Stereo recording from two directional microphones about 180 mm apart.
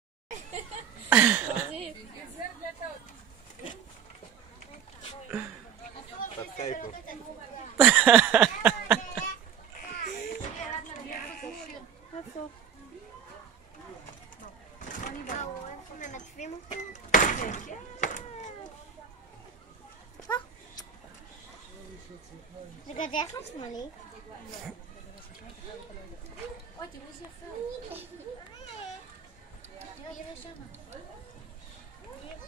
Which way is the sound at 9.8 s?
50° left (ahead or behind).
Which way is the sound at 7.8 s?
5° right (ahead or behind).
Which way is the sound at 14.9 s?
45° left (ahead or behind).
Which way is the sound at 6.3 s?
40° left (ahead or behind).